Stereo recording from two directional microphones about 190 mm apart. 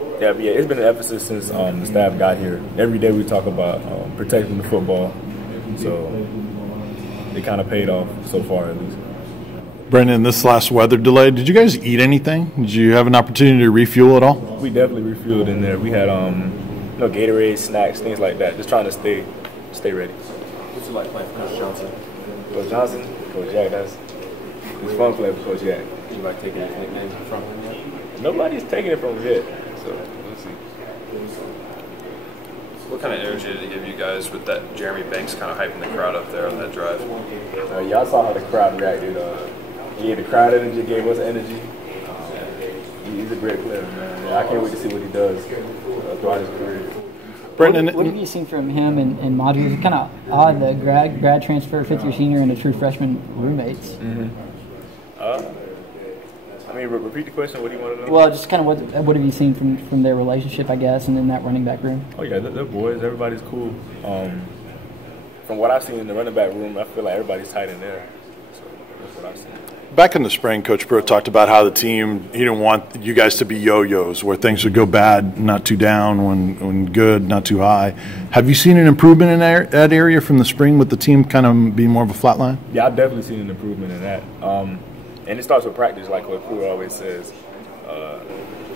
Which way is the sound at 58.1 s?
35° right (ahead or behind).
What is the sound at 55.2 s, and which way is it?
A man's voice, 10° right (ahead or behind).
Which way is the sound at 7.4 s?
10° right (ahead or behind).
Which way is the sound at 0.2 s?
10° right (ahead or behind).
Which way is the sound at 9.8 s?
Centre (ahead or behind).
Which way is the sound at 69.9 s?
Centre (ahead or behind).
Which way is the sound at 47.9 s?
35° right (ahead or behind).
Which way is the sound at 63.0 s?
10° right (ahead or behind).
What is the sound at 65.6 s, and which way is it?
A man's voice, 5° right (ahead or behind).